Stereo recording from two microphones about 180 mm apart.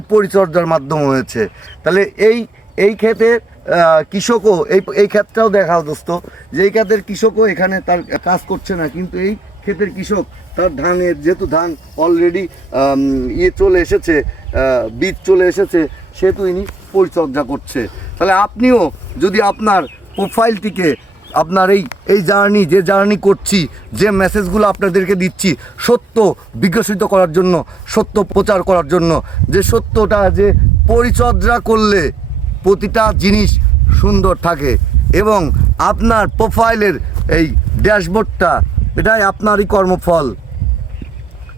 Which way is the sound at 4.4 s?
5° left (ahead or behind).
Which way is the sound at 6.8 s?
85° left.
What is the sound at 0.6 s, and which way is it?
A man's voice, 5° left (ahead or behind).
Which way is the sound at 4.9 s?
20° left (ahead or behind).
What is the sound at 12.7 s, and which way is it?
Speech, 25° left (ahead or behind).